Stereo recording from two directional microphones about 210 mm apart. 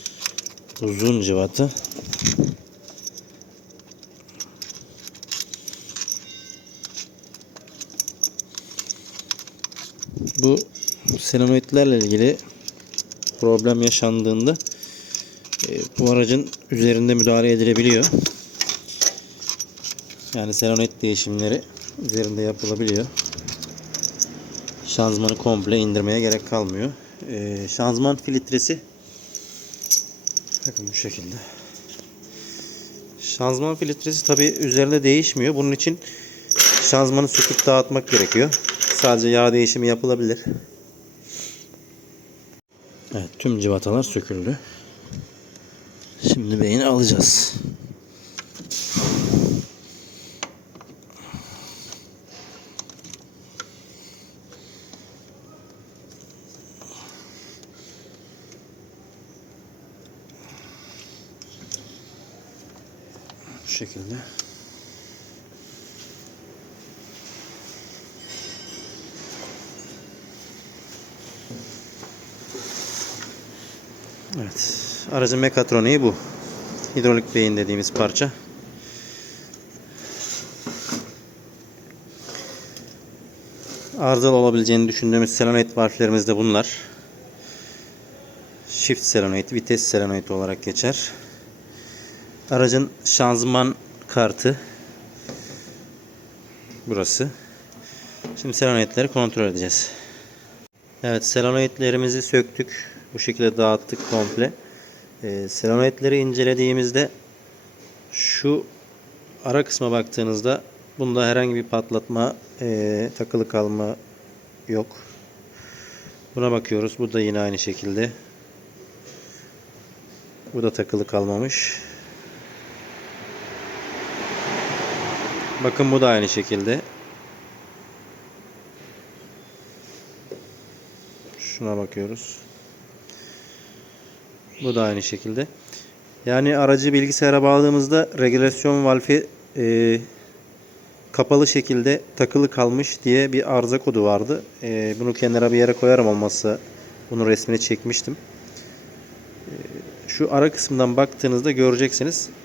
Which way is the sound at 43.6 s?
35° left (ahead or behind).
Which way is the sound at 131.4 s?
10° left (ahead or behind).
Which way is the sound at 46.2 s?
45° left (ahead or behind).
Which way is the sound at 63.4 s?
20° left (ahead or behind).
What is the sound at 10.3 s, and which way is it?
Speech, 45° left (ahead or behind).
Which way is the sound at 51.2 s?
45° left (ahead or behind).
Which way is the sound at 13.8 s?
35° left (ahead or behind).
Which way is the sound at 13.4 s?
15° left (ahead or behind).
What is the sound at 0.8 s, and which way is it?
Speech, 35° left (ahead or behind).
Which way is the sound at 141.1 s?
10° left (ahead or behind).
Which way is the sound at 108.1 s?
10° left (ahead or behind).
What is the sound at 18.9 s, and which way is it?
Tick-tock, 30° left (ahead or behind).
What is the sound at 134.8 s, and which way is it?
Speech, 5° left (ahead or behind).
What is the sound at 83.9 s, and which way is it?
Speech, 15° left (ahead or behind).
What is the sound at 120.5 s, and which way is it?
Speech, 10° left (ahead or behind).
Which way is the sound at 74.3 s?
10° left (ahead or behind).